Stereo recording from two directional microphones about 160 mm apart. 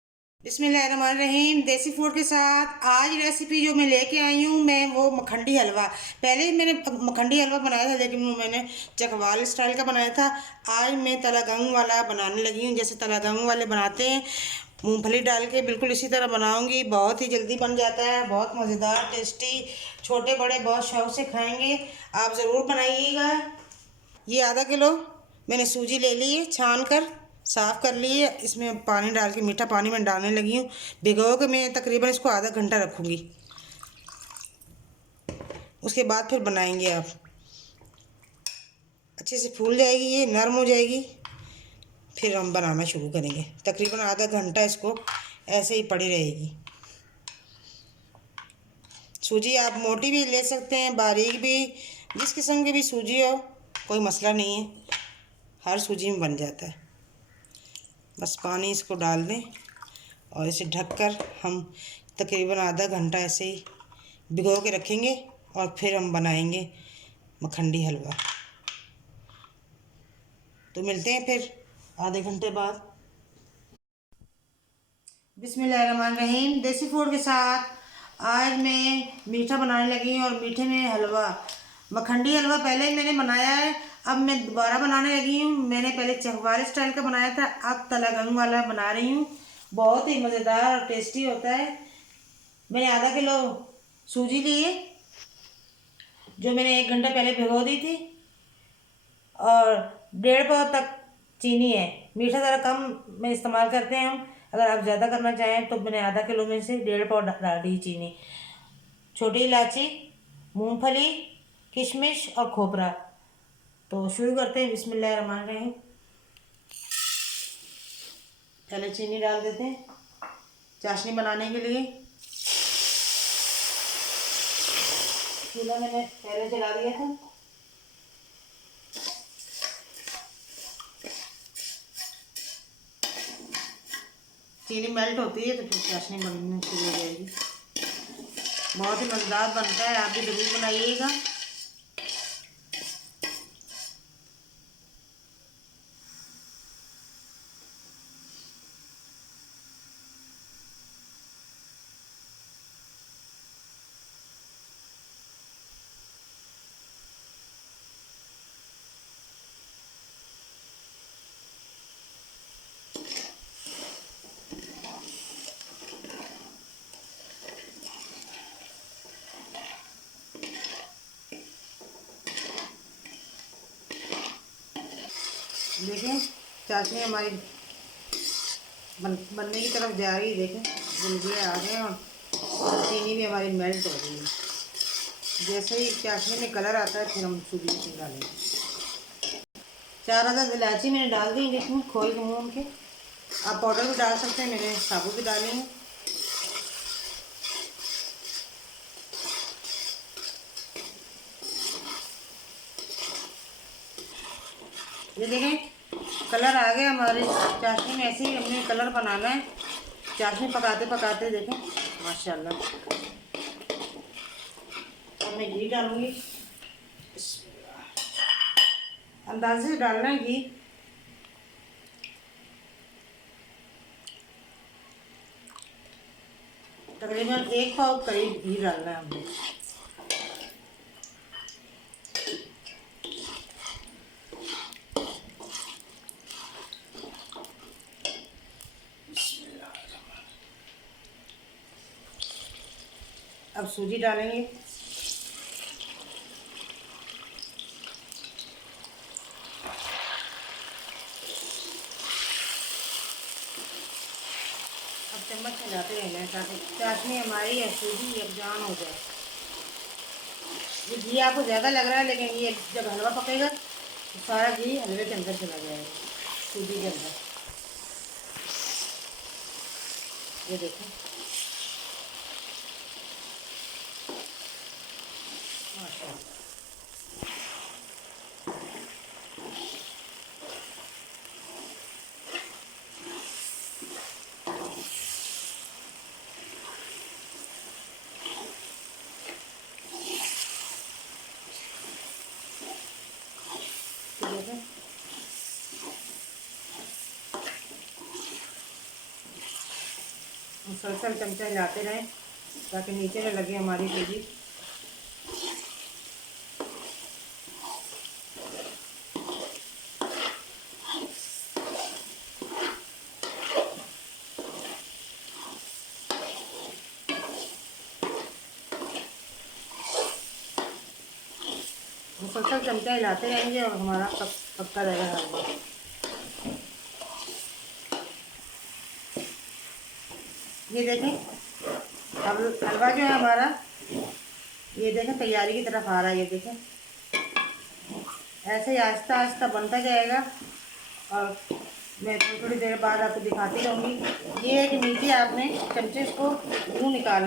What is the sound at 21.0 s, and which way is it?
Speech, 45° right (ahead or behind).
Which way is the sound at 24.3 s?
40° right (ahead or behind).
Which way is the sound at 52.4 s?
55° right (ahead or behind).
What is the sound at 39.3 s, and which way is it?
A woman's voice, 50° right (ahead or behind).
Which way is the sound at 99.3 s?
10° left (ahead or behind).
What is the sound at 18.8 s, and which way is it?
A woman's voice, 60° right (ahead or behind).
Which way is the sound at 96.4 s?
10° left (ahead or behind).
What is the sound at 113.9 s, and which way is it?
Speech, 20° left (ahead or behind).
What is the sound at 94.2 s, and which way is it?
Speech, 30° right (ahead or behind).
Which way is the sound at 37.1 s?
50° right (ahead or behind).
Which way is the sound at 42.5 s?
50° right (ahead or behind).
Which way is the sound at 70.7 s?
55° right (ahead or behind).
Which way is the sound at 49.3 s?
50° right (ahead or behind).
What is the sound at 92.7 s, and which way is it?
A man's voice, 45° right (ahead or behind).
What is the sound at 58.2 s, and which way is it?
A man's voice, 35° right (ahead or behind).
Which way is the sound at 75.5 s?
15° right (ahead or behind).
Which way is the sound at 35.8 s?
40° right (ahead or behind).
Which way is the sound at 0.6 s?
70° right (ahead or behind).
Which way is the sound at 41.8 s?
50° right (ahead or behind).